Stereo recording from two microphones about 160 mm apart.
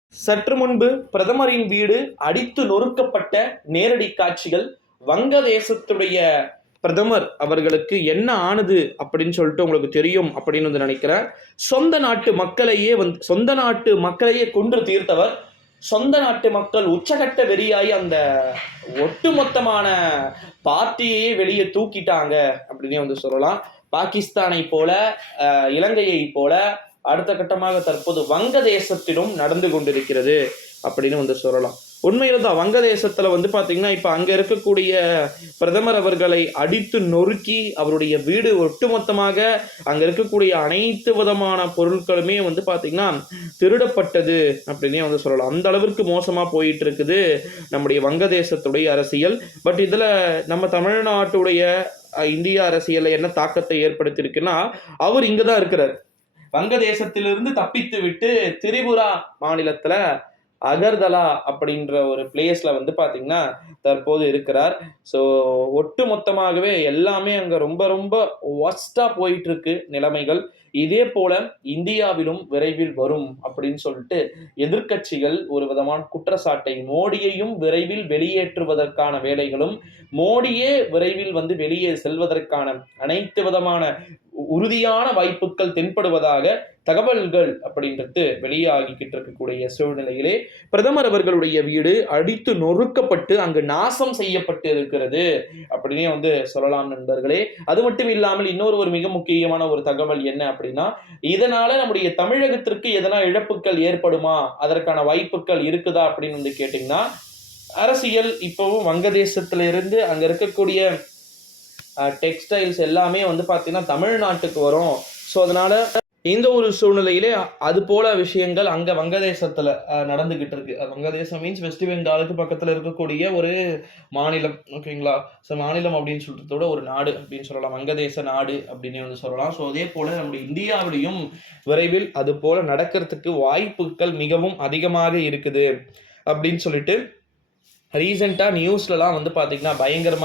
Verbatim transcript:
சற்று முன்பு பிரதமரின் வீடு அடித்து நொறுக்கப்பட்ட நேரடி காட்சிகள். வங்கதேசத்துடைய பிரதமர் அவர்களுக்கு என்ன ஆனது அப்படின்னு சொல்லிட்டு உங்களுக்கு தெரியும் அப்படின்னு வந்து நினைக்கிறேன். சொந்த நாட்டு மக்களையே வந்து சொந்த நாட்டு மக்களையே கொன்று தீர்த்தவர். சொந்த நாட்டு மக்கள் உச்சகட்ட வெறியாகி அந்த ஒட்டுமொத்தமான பார்ட்டியையே வெளியே தூக்கிட்டாங்க அப்படின்னே வந்து சொல்லலாம். பாகிஸ்தானை போல இலங்கையை போல அடுத்த கட்டமாக தற்போது வங்கதேசத்திலும் நடந்து கொண்டிருக்கிறது அப்படின்னு வந்து சொல்லலாம். உண்மையில தான் வங்கதேசத்துல வந்து பாத்தீங்கன்னா இப்ப அங்க இருக்கக்கூடிய பிரதமர் அவர்களை அடித்து நொறுக்கி அவருடைய வீடு ஒட்டுமொத்தமாக அங்க இருக்கக்கூடிய அனைத்து விதமான பொருட்களுமே வந்து பாத்தீங்கன்னா திருடப்பட்டது அப்படின்னே வந்து சொல்லலாம். அந்த அளவிற்கு மோசமா போயிட்டு இருக்குது நம்முடைய வங்கதேசத்துடைய அரசியல். பட் இதுல நம்ம தமிழ்நாட்டுடைய இந்திய அரசியல்ல என்ன தாக்கத்தை ஏற்படுத்தியிருக்குன்னா, அவர் இங்கதான் இருக்கிறார். வங்கதேசத்திலிருந்து தப்பித்து விட்டு திரிபுரா மாநிலத்துல அகர்தலா அப்படின்ற ஒரு பிளேஸ்ல வந்து பாத்தீங்கன்னா தற்போது இருக்கிறார். ஸோ ஒட்டு மொத்தமாகவே எல்லாமே அங்க ரொம்ப ரொம்ப ஒஸ்டா போயிட்டு இருக்கு நிலைமைகள். இதே போல இந்தியாவிலும் விரைவில் வரும் அப்படின்னு சொல்லிட்டு எதிர்கட்சிகள் ஒரு விதமான குற்றச்சாட்டை, மோடியையும் விரைவில் வெளியேற்றுவதற்கான வேலைகளும் மோடியே விரைவில் வந்து வெளியே செல்வதற்கான அனைத்து விதமான உறுதியான வாய்ப்புகள் தென்படுவதாக தகவல்கள் அப்படின்றது வெளியாகிக்கிட்டு இருக்கக்கூடிய சூழ்நிலையிலே பிரதமர் அவர்களுடைய வீடு அடித்து நொறுக்கப்பட்டு அங்கு நாசம் செய்யப்பட்டு இருக்கிறது அப்படின்னே வந்து சொல்லலாம் நண்பர்களே. அது மட்டும் இல்லாமல் இன்னொரு ஒரு மிக முக்கியமான ஒரு தகவல் என்ன அப்படின்னா, இதனால நம்முடைய தமிழகத்திற்கு எதனா இழப்புகள் ஏற்படுமா, அதற்கான வாய்ப்புகள் இருக்குதா அப்படின்னு வந்து கேட்டீங்கன்னா, அரசியல் இப்பவும் வங்கதேசத்துல இருந்து அங்க இருக்கக்கூடிய டெக்ஸ்டைல்ஸ் எல்லாமே வந்து பார்த்தீங்கன்னா தமிழ்நாட்டுக்கு வரும். ஸோ அதனால இந்த ஒரு சூழ்நிலையிலே அது போல விஷயங்கள் அங்கே வங்கதேசத்தில் நடந்துகிட்டு இருக்கு. வங்கதேசம் மீன்ஸ் வெஸ்ட் பெங்காலுக்கு பக்கத்தில் இருக்கக்கூடிய ஒரு மாநிலம், ஓகேங்களா. ஸோ மாநிலம் அப்படின்னு சொல்றதோட ஒரு நாடு அப்படின்னு சொல்லலாம், வங்கதேச நாடு அப்படின்னு வந்து சொல்லலாம். ஸோ அதே போல நம்முடைய இந்தியாவிலையும் விரைவில் அது போல நடக்கிறதுக்கு வாய்ப்புகள் மிகவும் அதிகமாக இருக்குது அப்படின்னு சொல்லிட்டு ரீசெண்டாக நியூஸ்லலாம் வந்து பார்த்தீங்கன்னா பயங்கரமாக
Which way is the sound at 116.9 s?
20° left (ahead or behind).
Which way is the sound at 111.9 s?
30° left (ahead or behind).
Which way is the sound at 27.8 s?
35° left (ahead or behind).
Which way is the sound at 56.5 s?
40° left (ahead or behind).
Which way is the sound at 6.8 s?
20° left (ahead or behind).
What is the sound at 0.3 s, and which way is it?
Speech, 20° left (ahead or behind).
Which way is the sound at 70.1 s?
30° left (ahead or behind).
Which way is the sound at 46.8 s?
20° left (ahead or behind).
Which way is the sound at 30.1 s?
15° left (ahead or behind).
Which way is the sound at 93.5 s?
25° left (ahead or behind).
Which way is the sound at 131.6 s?
30° left (ahead or behind).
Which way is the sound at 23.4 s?
25° left (ahead or behind).